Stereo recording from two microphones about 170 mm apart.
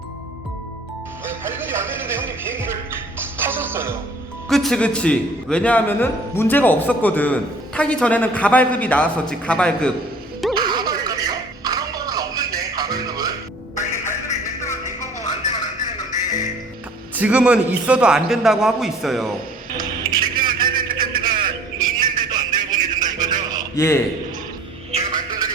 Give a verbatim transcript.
네, 발급이 안 됐는데 형님 비행기를 타셨어요. 그치 그치. 왜냐하면은 문제가 없었거든. 타기 전에는 가발급이 나왔었지. 가발급. 가발급이요? 그런 거는 없는데 가발급은? 아니 발급이 됐으면 된 거고 안 되면 안 되는 건데 지금은 있어도 안 된다고 하고 있어요. 지금은 사이렌트 테스트가 있는데도 안 되고 보내준다 이거죠? 예. 제가 말씀드린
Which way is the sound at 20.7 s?
25° right (ahead or behind).